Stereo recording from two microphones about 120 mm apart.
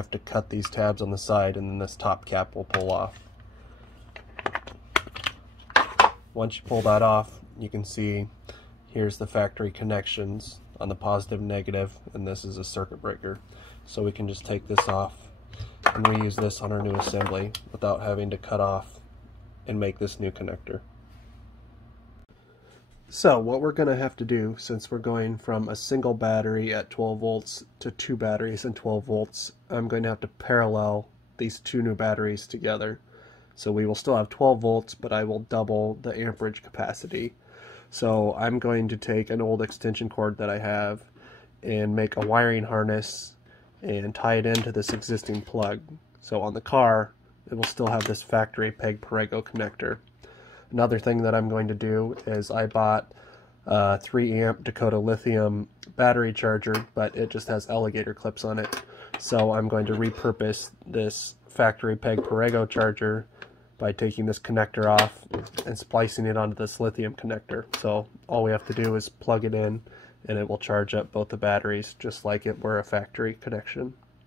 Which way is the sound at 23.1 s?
25° left (ahead or behind).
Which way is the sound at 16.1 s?
45° left (ahead or behind).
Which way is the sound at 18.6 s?
50° left (ahead or behind).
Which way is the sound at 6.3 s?
40° left (ahead or behind).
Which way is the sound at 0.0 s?
30° left (ahead or behind).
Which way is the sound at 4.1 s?
Centre (ahead or behind).